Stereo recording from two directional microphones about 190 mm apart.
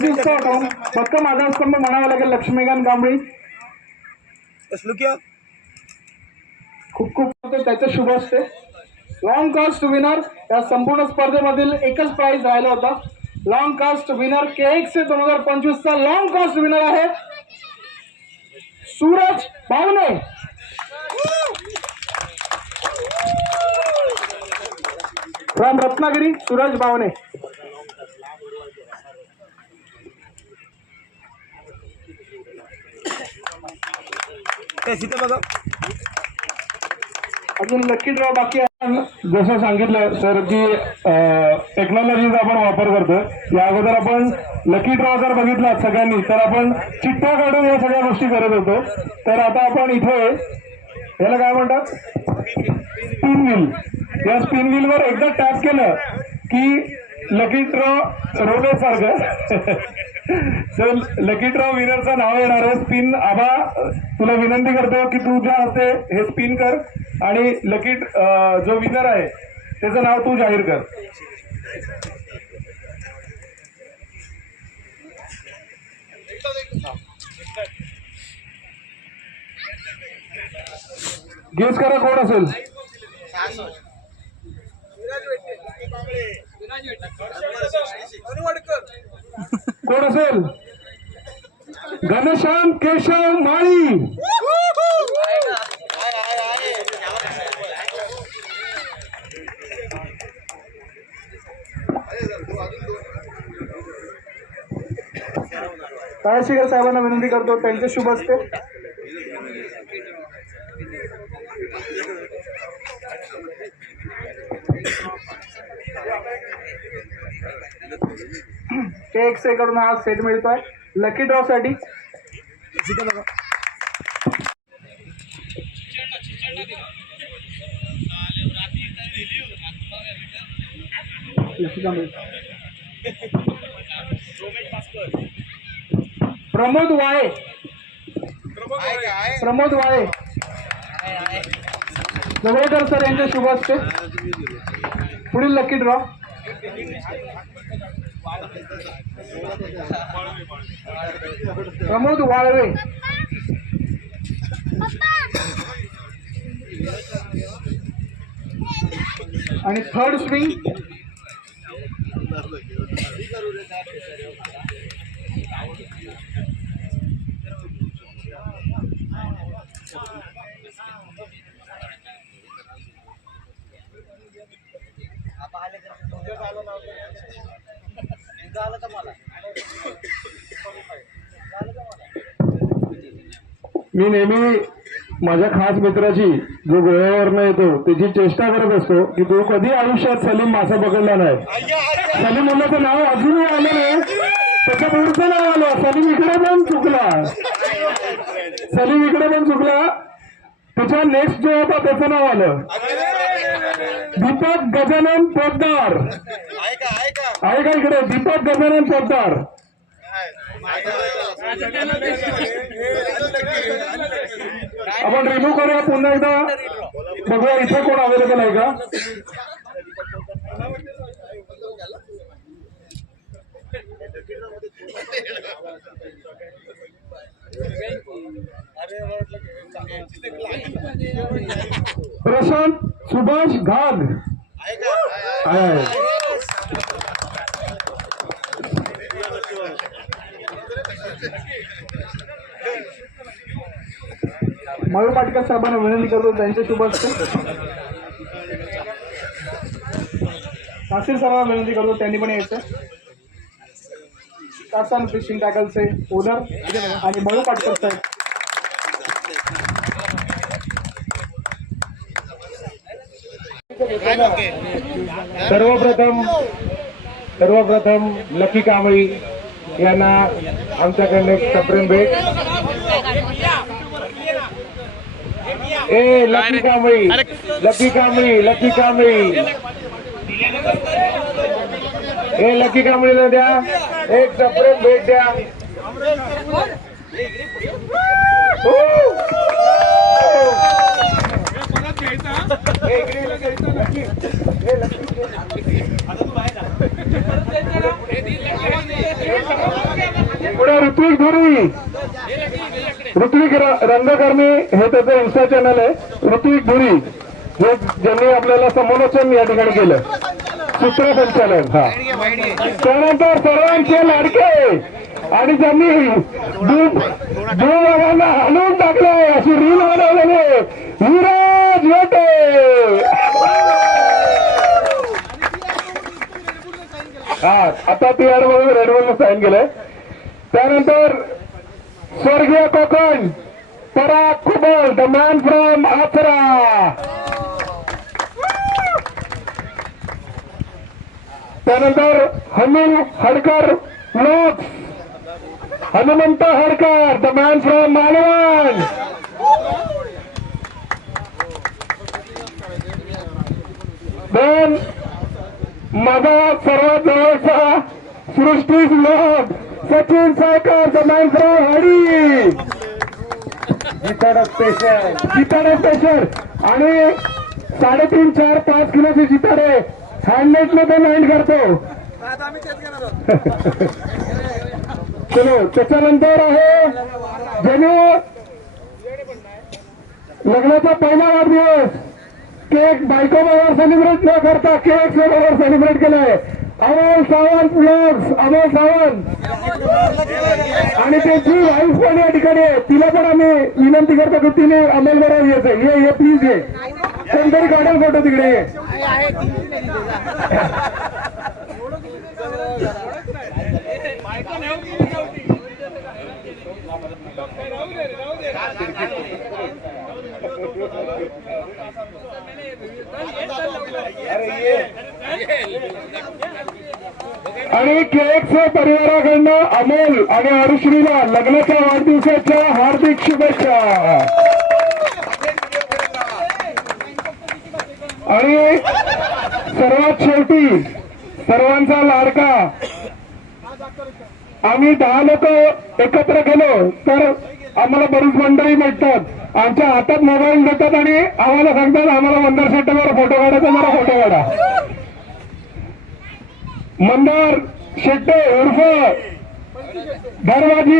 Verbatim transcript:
फक्त माझा स्तंभ म्हणावा लागेल लक्ष्मीकांत कांबळी. खूप खूप त्याचं शुभ असते. लॉंग कास्ट विनर या संपूर्ण स्पर्धेमधील एकच प्राइज राहिला होता. लॉंग कास्ट विनर के एक्स दोन हजार पंचवीस चा लॉंग कास्ट विनर आहे सूरज पावणे. फ्रॉम रत्नागिरी सूरज बावणे. अजून लकी ड्रॉ बाकी आहे. जसं सांगितलं सर की टेक्नॉलॉजीचा आपण वापर करतोय. या अगोदर आपण लकी ड्रॉ जर बघितला सगळ्यांनी तर आपण चिठ्ठ्या काढून या सगळ्या गोष्टी करत होतो. तर आता आपण इथे याला काय म्हणतात स्पिन व्हील. या स्पिन व्हील वर एकदा टॅप केलं की लकी ड्रॉ रोले सारखं सर लकी ड्रॉ विनरचं नाव येणार आहे. स्पिन आबा तुला विनंती करतो की तू ज्या हस्ते हे स्पिन कर आणि लकी जो विनर आहे त्याचं नाव तू जाहीर कर. गेस करा कोण असेल. कोण असेल. घनश्याम केशव माळी. तहसीलदार साहेबांना विनंती करतो त्यांचे शुभ असते. केक से कडून हा सेट मिळतोय लकी ड्रॉ साठी. प्रमोद वाळे. प्रमोद वाळे जवळकर सर यांचे शुभ असते. पुढील लकी ड्रॉ. प्रमोद वाळवे. आणि थर्ड स्विंग मी नेहमी माझ्या खास मित्राची जो गोव्यावरनं येतो त्याची चेष्टा करत असतो की तू कधी आयुष्यात सलीम मासा पकडला नाही. सलीम मुलाचं नाव अजूनही आलं नाही. त्याच्या पुढचं नाव आलं. सलीम इकडे पण चुकला. सलीम इकडे पण चुकला. त्याच्या नेक्स्ट जो होता त्याचं नाव आलं दीपक गजानन पोद्दार. आहे का इकडे दीपक गजानन पोद्दार. आपण रिमूव्ह करूया. पुन्हा एकदा बघूया इथे कोण अवेलेबल आहे का. प्रशांत सुभाष घाग मळू पाटकर साहेबांना विनंती करतो त्यांच्या शुभार्थ नासिर सरांना विनंती करतो त्यांनी पण यायचं कासान फिशिंग टॅकलचे ओनर आणि मळू पाटकर साहेब सर्वप्रथम सर्वप्रथम लकी कांबळी यांना आमच्याकडनं एक सप्रेम भेट ए lucky Kambli lucky Kambli lucky Kambli ए लकी कांबळीला द्या एक सप्रेम भेट द्या पुढे ऋत्विक धुरी ऋत्विक रंगकर्मी हे त्याचं इन्स्टा चॅनल आहे ऋत्विक धुरी जे ज्यांनी आपल्याला समोलोचन या ठिकाणी केलं सूत्रसंचालन हा त्यानंतर सर्वांचे लाडके आणि ज्यांनी भूभागांना हलवून टाकले अशी रील बनवलेले विराज वेटे हा आता ती ऍड म्हणून रेड वन साईन केलंय त्यानंतर स्वर्गीय कोकण पराग Kubal the man from Achara त्यानंतर हनुम Hadkar blogs Hanumant Hadkar the man from Malvan then माझा सर्वात जवळचा सृष्टी blog Sachin Saykar the man from Hadi जिताडा special जिताडा special आणि साडेतीन चार पाच किलोचे जिताडे हँडमेड मध्ये लँड करतो चलो त्याच्यानंतर आहे ज्याने लग्नाचा पहिला वाढदिवस केक बायको बरोबर सेलिब्रेट न करता केक बरोबर सेलिब्रेट केलाय अमोल सावंत ब्लॉग्स अमोल सावंत आणि त्याची वाईफ पण या ठिकाणी आहे तिला पण आम्ही विनंती करतो की तिने अमोल बरोबर यायचं ये ये प्लीज ये कोणतरी काढेल फोटो तिकडे ये आणि केकच्या परिवाराकडनं अमोल आणि आरुश्रीला लग्नाच्या वाढदिवसाच्या हार्दिक शुभेच्छा आणि सर्वात शेवटी सर्वांचा लाडका आम्ही दहा लोक एकत्र गेलो तर आम्हाला बरीच मंडळी भेटतात आमच्या हातात मोबाईल देतात आणि आम्हाला सांगतात आम्हाला मंदार शेट्टीवर फोटो काढायचा जरा फोटो काढा मंदार शेट्टे उर्फ दरवाजी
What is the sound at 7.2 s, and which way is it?
Speech, 60° right (ahead or behind).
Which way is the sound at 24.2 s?
45° right (ahead or behind).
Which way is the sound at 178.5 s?
20° right (ahead or behind).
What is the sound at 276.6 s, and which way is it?
A man's voice, 50° left (ahead or behind).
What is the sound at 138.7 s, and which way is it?
A man's voice, 55° right (ahead or behind).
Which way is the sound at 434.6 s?
55° left (ahead or behind).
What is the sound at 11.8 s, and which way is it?
Speech, 65° right (ahead or behind).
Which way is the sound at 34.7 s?
50° right (ahead or behind).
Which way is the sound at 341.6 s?
50° left (ahead or behind).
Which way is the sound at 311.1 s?
35° left (ahead or behind).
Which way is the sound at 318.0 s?
55° left (ahead or behind).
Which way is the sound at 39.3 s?
55° right (ahead or behind).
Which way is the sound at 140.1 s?
50° right (ahead or behind).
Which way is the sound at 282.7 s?
55° left (ahead or behind).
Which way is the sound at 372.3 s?
10° left (ahead or behind).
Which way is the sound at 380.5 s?
55° left (ahead or behind).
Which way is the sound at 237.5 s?
40° right (ahead or behind).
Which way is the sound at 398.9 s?
25° left (ahead or behind).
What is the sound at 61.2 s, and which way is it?
A man's voice, 65° right (ahead or behind).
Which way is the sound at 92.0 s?
60° right (ahead or behind).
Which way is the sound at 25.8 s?
60° right (ahead or behind).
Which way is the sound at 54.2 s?
65° right (ahead or behind).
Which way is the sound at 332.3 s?
55° left (ahead or behind).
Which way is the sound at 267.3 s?
45° left (ahead or behind).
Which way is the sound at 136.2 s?
45° right (ahead or behind).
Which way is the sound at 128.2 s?
55° right (ahead or behind).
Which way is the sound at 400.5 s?
60° left (ahead or behind).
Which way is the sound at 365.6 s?
55° left (ahead or behind).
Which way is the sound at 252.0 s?
50° right (ahead or behind).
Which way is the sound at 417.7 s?
55° left (ahead or behind).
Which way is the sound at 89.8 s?
65° right (ahead or behind).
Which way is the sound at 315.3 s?
55° left (ahead or behind).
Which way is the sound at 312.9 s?
50° left (ahead or behind).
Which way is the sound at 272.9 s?
30° left (ahead or behind).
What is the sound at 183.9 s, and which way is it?
A man's voice, 65° right (ahead or behind).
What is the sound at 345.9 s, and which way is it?
A man's voice, 55° left (ahead or behind).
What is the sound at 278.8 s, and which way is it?
A man's voice, 50° left (ahead or behind).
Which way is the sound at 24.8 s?
65° right (ahead or behind).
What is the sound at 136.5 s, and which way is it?
Speech, 55° right (ahead or behind).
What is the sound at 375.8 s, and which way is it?
Speech, 60° left (ahead or behind).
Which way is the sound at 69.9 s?
60° right (ahead or behind).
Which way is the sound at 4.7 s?
55° right (ahead or behind).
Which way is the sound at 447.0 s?
55° left (ahead or behind).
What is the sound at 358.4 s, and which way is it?
Speech, 55° left (ahead or behind).